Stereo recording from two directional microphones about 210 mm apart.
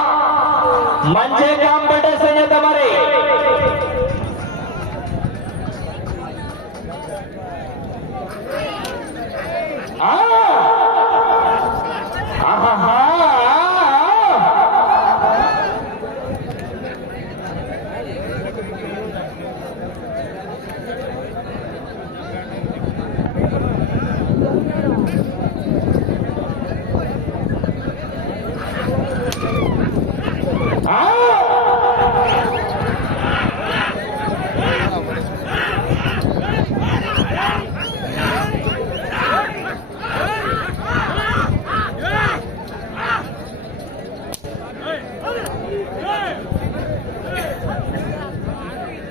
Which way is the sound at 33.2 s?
Centre (ahead or behind).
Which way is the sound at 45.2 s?
10° right (ahead or behind).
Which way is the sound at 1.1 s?
30° left (ahead or behind).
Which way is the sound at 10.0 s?
30° left (ahead or behind).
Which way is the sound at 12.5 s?
30° left (ahead or behind).